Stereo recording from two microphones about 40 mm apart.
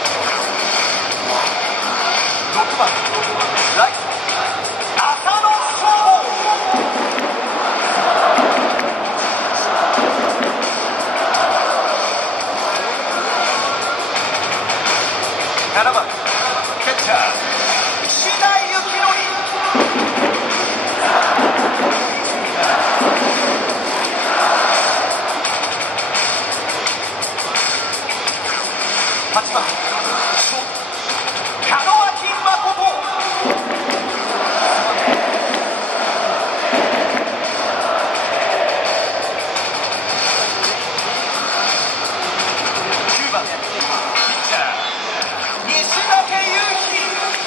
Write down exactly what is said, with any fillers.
ばんライト浅野翔。ななばんキャッチャー白井幸則。はちばんショート門脇誠。きゅうばんピッチャー西舘勇陽。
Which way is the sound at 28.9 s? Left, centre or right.
Left.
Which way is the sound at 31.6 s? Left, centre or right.
Left.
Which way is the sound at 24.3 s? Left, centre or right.
Left.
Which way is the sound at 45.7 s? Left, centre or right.
Left.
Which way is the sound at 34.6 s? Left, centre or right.
Left.